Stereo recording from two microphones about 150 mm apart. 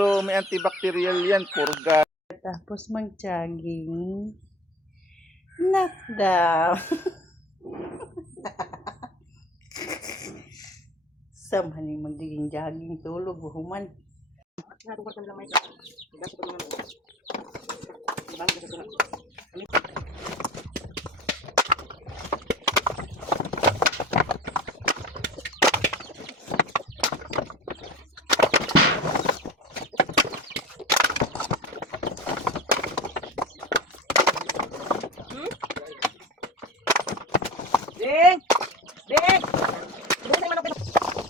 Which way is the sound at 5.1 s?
5° left (ahead or behind).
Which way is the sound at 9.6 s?
25° left (ahead or behind).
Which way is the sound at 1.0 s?
10° right (ahead or behind).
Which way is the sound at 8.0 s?
25° left (ahead or behind).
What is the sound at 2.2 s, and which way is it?
Speech, centre (ahead or behind).